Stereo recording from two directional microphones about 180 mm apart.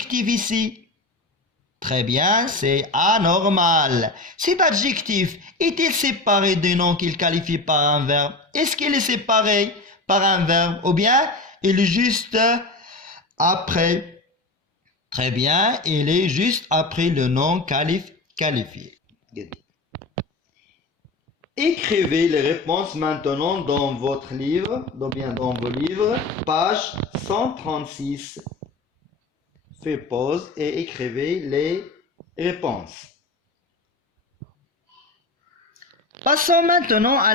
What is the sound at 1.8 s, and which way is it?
Speech, 50° right (ahead or behind).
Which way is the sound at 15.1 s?
45° right (ahead or behind).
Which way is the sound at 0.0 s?
50° right (ahead or behind).